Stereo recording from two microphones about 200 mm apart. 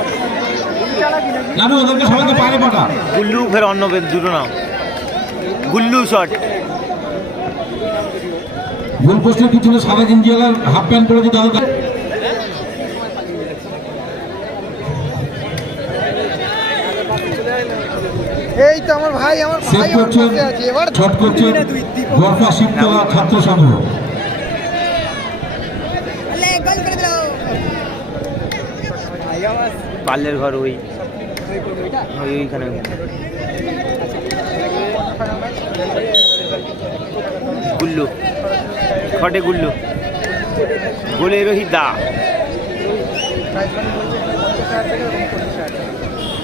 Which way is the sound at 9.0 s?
55° left (ahead or behind).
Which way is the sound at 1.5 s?
55° left (ahead or behind).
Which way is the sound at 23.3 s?
55° left (ahead or behind).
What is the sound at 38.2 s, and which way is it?
Speech, 50° left (ahead or behind).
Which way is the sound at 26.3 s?
45° left (ahead or behind).